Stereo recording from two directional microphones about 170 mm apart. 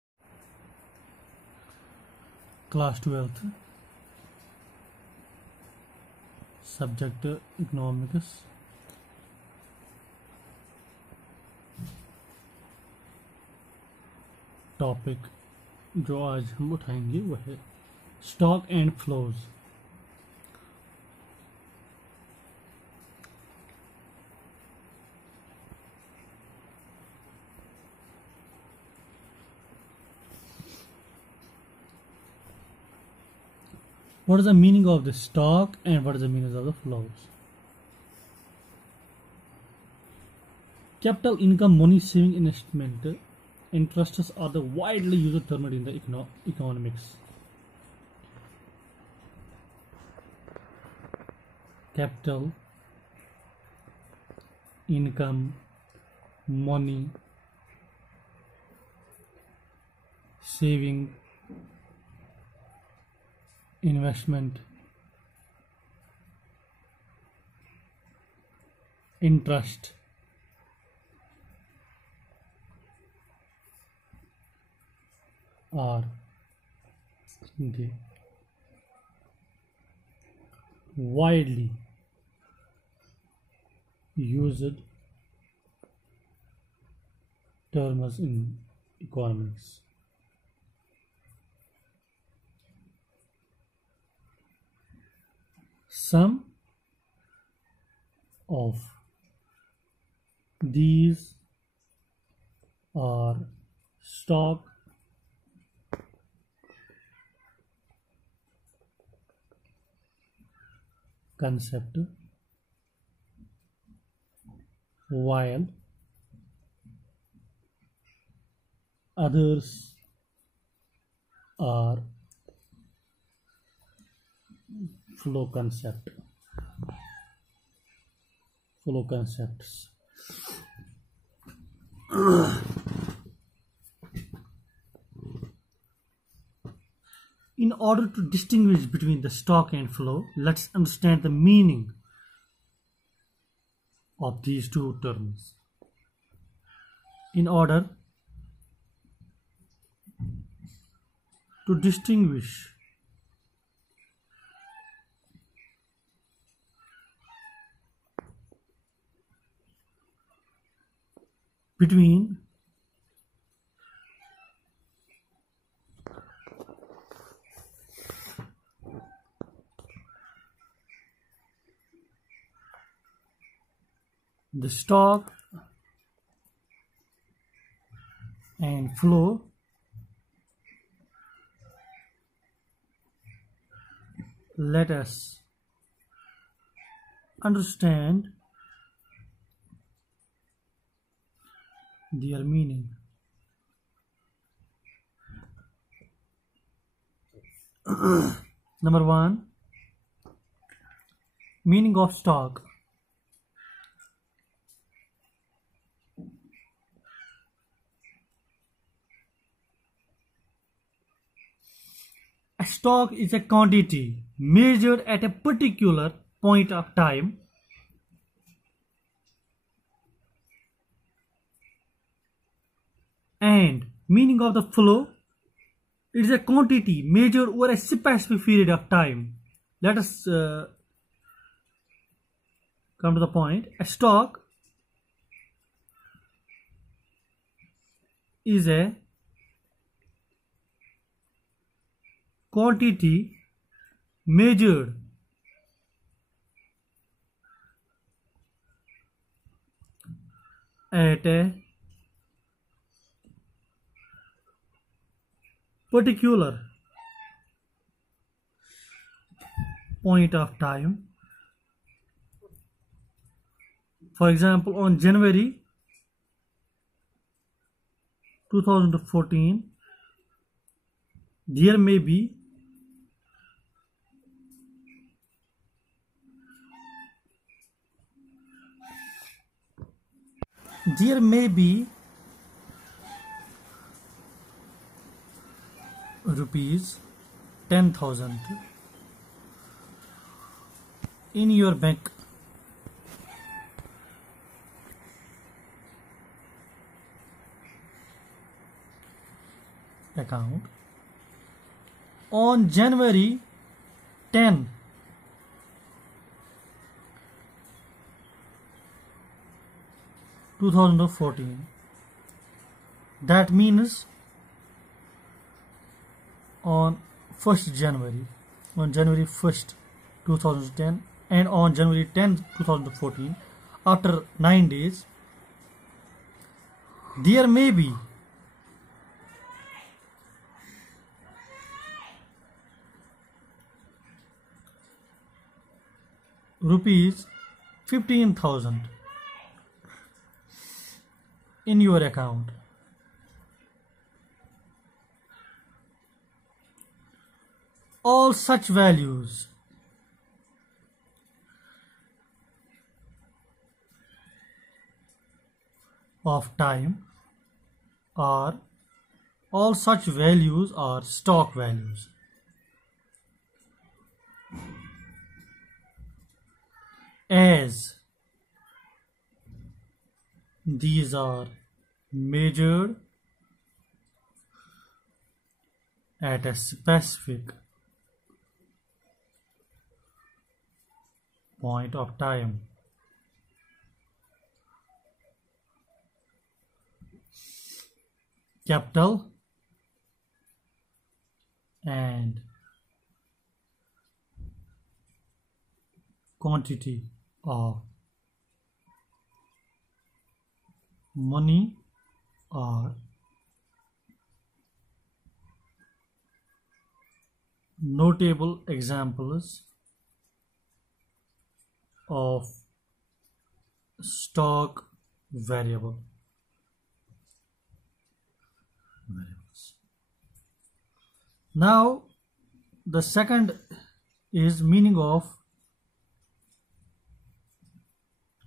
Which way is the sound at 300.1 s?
15° right (ahead or behind).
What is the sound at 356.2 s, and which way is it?
Speech, 10° right (ahead or behind).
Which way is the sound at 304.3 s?
15° right (ahead or behind).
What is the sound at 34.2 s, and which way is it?
Speech, 35° right (ahead or behind).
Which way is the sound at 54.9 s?
35° right (ahead or behind).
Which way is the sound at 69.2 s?
40° right (ahead or behind).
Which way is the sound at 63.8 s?
40° right (ahead or behind).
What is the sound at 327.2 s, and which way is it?
Speech, 20° right (ahead or behind).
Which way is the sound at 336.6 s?
15° right (ahead or behind).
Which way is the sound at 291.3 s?
10° right (ahead or behind).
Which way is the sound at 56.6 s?
35° right (ahead or behind).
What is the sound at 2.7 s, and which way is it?
Speech, 30° right (ahead or behind).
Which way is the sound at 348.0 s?
15° right (ahead or behind).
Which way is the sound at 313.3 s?
15° right (ahead or behind).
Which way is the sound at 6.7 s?
30° right (ahead or behind).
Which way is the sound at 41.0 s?
35° right (ahead or behind).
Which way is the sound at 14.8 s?
40° right (ahead or behind).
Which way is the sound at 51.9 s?
35° right (ahead or behind).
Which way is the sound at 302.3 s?
20° right (ahead or behind).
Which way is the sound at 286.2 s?
15° right (ahead or behind).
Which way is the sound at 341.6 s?
15° right (ahead or behind).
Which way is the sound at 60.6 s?
40° right (ahead or behind).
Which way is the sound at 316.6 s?
15° right (ahead or behind).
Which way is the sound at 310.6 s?
15° right (ahead or behind).